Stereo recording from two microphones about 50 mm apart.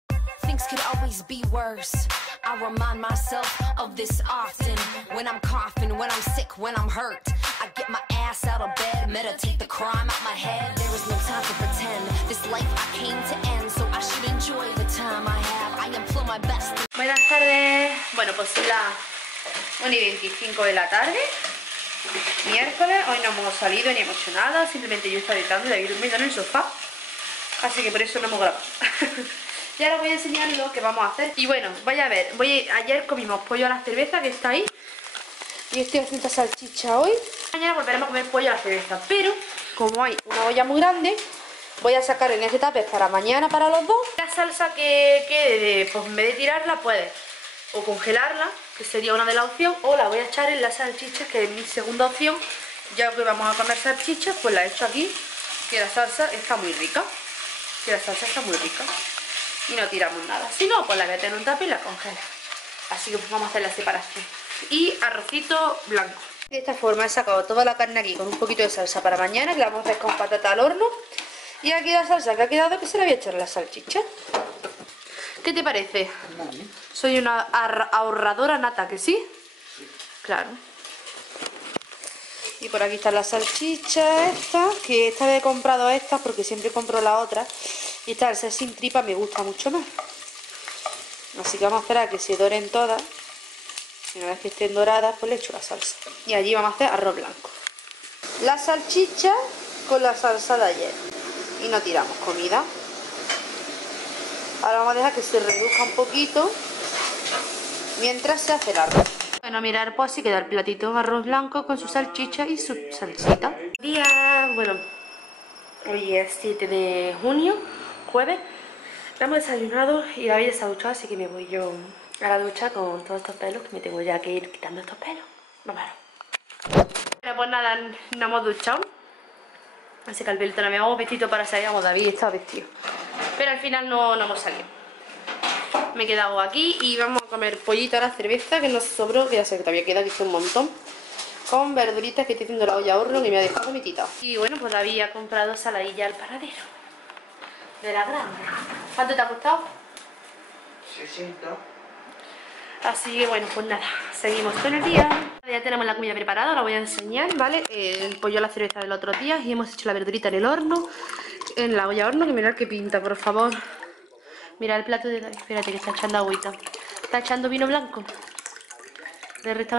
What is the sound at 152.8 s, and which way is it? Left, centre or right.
A woman's voice, centre.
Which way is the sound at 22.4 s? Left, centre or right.
Centre.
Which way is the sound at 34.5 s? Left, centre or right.
Centre.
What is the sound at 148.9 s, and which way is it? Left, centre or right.
Speech, centre.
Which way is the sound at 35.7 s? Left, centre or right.
Centre.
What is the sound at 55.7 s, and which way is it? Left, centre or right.
A woman's voice, centre.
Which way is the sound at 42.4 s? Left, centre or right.
Centre.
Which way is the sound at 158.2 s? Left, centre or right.
Centre.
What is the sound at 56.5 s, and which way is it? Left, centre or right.
Speech, centre.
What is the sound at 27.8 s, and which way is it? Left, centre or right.
Speech, centre.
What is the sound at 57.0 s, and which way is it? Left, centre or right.
A woman's voice, centre.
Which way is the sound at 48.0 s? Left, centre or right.
Centre.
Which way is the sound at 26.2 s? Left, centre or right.
Centre.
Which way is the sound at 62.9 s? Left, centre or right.
Centre.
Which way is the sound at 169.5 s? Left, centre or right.
Right.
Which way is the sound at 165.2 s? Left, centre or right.
Centre.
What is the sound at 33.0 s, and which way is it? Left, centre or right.
Stir, centre.